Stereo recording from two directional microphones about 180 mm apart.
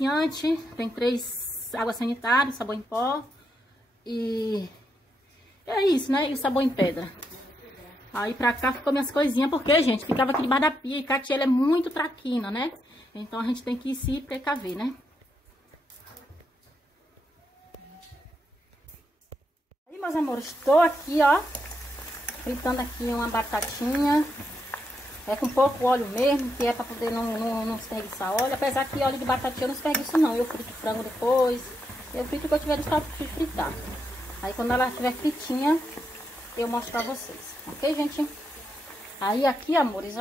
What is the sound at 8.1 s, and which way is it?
A woman's voice, 15° left (ahead or behind).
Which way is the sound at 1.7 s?
Centre (ahead or behind).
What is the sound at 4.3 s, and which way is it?
Speech, 20° left (ahead or behind).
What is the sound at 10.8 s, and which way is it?
A woman's voice, 25° left (ahead or behind).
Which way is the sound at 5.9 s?
25° left (ahead or behind).